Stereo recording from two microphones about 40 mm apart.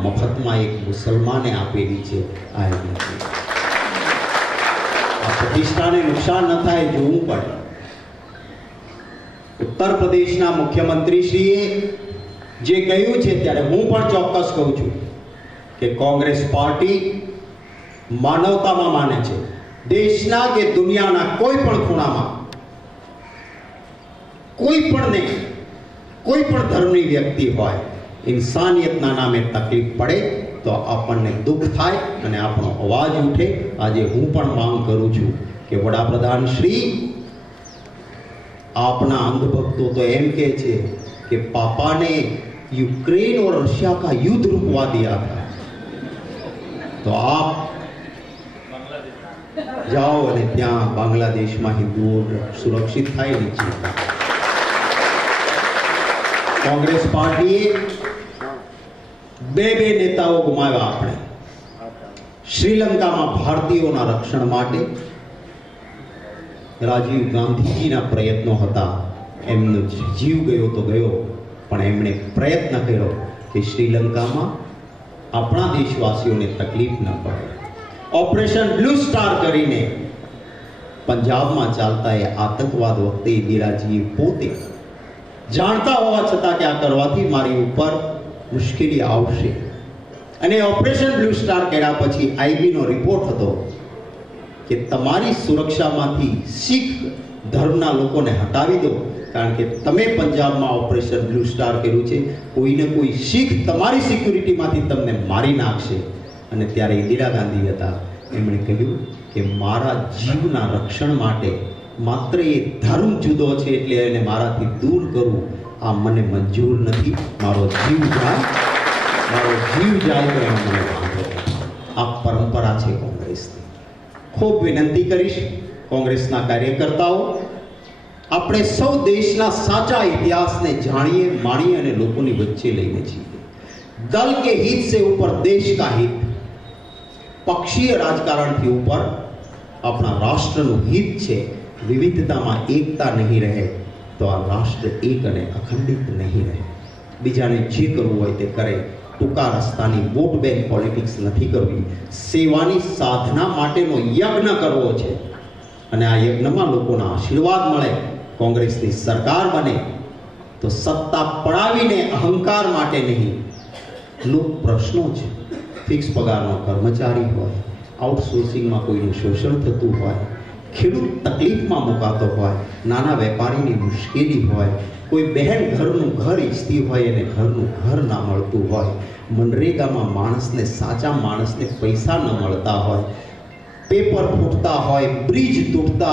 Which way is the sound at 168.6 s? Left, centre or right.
Centre.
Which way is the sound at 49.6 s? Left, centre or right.
Centre.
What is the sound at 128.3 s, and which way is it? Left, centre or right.
A man's voice, centre.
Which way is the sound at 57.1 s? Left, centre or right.
Centre.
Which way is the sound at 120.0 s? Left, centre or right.
Centre.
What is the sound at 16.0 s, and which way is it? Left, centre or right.
A man's voice, centre.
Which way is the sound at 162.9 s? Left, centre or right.
Centre.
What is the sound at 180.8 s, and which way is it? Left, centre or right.
A man's voice, centre.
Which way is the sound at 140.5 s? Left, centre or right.
Centre.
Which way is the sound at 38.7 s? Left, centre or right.
Centre.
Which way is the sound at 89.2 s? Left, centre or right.
Centre.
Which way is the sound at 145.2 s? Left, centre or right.
Centre.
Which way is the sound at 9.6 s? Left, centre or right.
Centre.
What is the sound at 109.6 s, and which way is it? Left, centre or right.
A man's voice, centre.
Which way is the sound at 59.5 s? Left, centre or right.
Centre.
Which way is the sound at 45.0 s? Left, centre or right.
Centre.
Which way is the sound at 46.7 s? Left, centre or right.
Centre.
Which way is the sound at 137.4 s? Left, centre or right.
Centre.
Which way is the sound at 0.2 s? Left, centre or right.
Centre.